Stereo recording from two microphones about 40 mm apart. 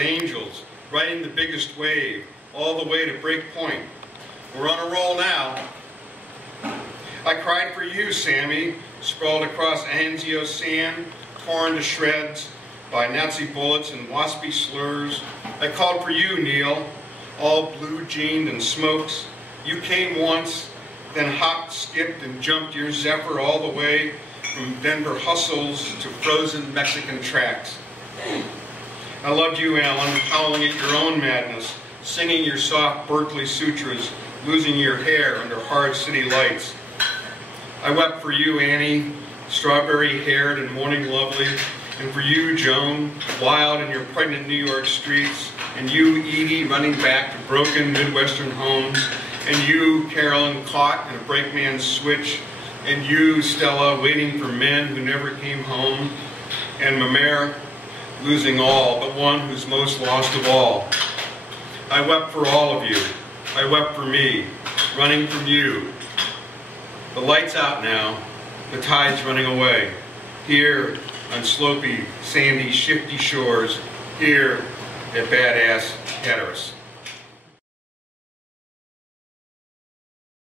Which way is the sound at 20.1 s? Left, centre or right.
Centre.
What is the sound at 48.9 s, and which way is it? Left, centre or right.
Speech, right.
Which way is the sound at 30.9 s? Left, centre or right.
Centre.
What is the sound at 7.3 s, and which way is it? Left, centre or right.
A man's voice, centre.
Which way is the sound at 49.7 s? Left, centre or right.
Centre.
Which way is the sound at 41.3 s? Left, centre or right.
Right.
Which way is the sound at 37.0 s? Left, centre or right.
Right.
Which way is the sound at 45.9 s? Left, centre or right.
Right.